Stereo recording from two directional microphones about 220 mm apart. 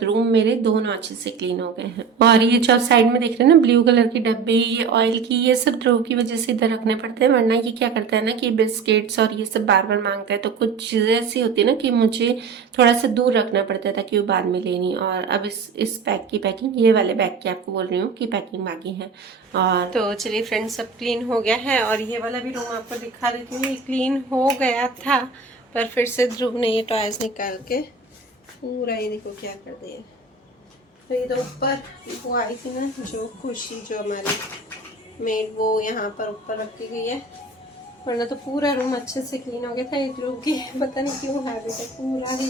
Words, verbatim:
Room मेरे दोनों अच्छे से क्लीन हो गए हैं। और ये जो आप साइड में देख रहे हैं ना ब्लू कलर की डब्बे, ये ऑयल की, ये सब ड्रो की वजह से इधर रखने पड़ते हैं, वरना ये क्या करता है ना कि बिस्किट्स और ये सब बार बार मांगता है। तो कुछ चीज़ें ऐसी होती है ना कि मुझे थोड़ा सा दूर रखना पड़ता है ताकि वो बाद में लेनी। और अब इस इस पैक की पैकिंग, ये वाले बैग की आपको बोल रही हूँ कि पैकिंग बाकी है। और तो चलिए फ्रेंड्स, सब क्लीन हो गया है। और ये वाला भी रूम आपको दिखा देती हूँ, ये क्लीन हो गया था पर फिर से ध्रुव ने ये टॉयज निकाल के पूरा ये देखो क्या कर दिया। तो ये तो ऊपर वो आई थी ना जो खुशी, जो हमारी मेड, वो यहाँ पर ऊपर रखी गई है, वरना तो पूरा रूम अच्छे से क्लीन हो गया था। एक ध्रुव की पता नहीं क्यों हैबिट है पूरा ही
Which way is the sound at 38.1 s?
15° left (ahead or behind).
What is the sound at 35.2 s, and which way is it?
A woman's voice, 40° left (ahead or behind).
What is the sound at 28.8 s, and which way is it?
Speech, 45° left (ahead or behind).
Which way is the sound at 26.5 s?
25° left (ahead or behind).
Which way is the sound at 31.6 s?
45° left (ahead or behind).